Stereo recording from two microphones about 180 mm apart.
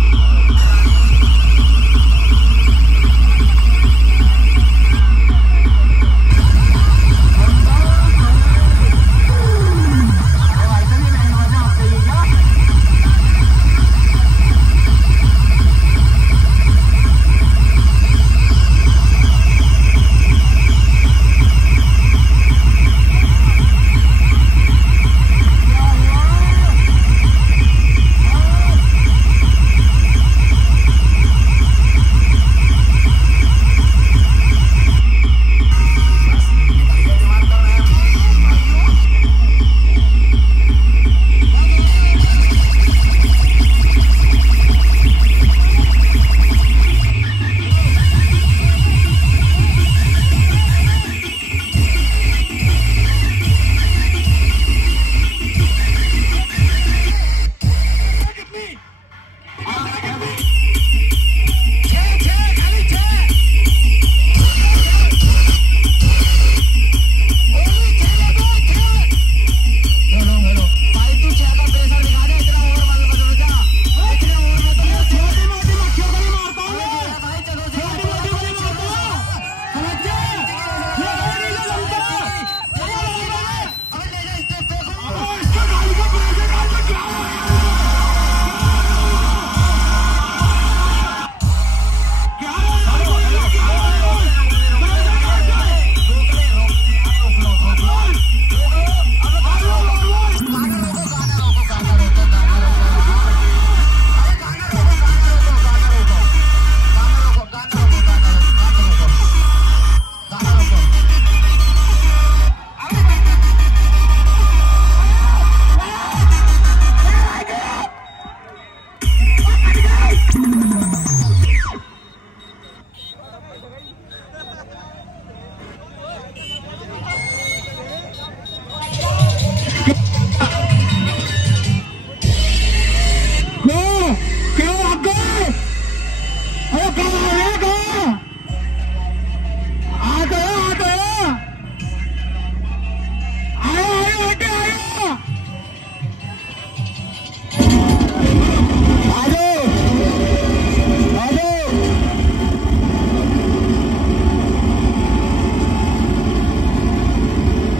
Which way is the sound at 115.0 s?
Centre (ahead or behind).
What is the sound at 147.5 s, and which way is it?
Music, 40° left (ahead or behind).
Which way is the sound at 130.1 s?
45° left (ahead or behind).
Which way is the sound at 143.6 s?
40° left (ahead or behind).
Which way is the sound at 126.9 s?
40° left (ahead or behind).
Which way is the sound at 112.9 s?
55° right (ahead or behind).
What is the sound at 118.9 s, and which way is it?
Music, 5° left (ahead or behind).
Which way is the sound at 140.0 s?
40° left (ahead or behind).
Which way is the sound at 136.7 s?
45° left (ahead or behind).